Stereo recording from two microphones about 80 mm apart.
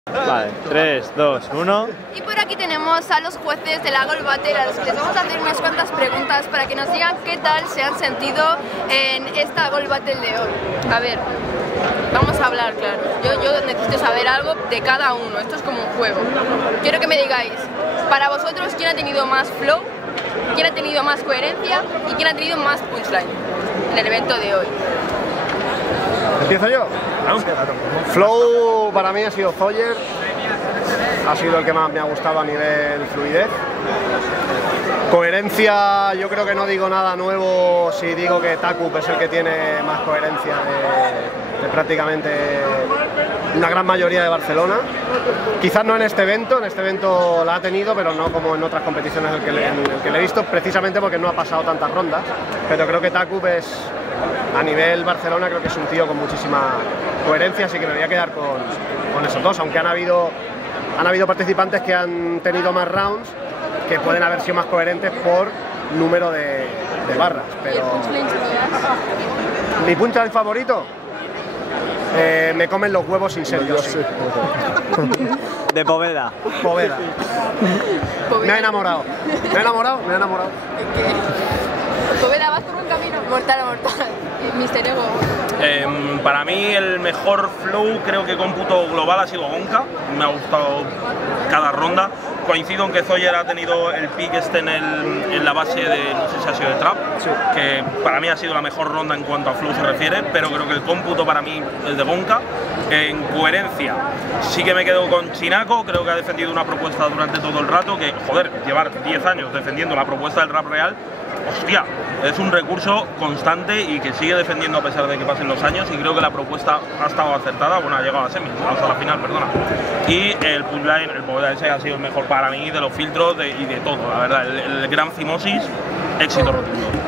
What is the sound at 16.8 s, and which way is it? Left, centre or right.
A woman's voice, centre.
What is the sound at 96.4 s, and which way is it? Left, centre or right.
Speech, centre.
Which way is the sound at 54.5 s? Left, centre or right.
Centre.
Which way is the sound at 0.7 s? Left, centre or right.
Centre.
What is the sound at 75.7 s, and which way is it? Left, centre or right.
Speech, left.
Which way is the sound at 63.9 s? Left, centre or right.
Centre.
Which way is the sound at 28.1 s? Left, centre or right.
Centre.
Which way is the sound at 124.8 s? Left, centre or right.
Centre.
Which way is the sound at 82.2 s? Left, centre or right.
Right.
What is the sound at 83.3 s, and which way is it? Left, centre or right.
A woman's voice, right.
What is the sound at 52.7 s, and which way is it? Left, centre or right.
Speech, centre.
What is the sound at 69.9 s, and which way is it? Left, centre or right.
Speech, centre.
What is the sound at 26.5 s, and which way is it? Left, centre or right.
A man's voice, left.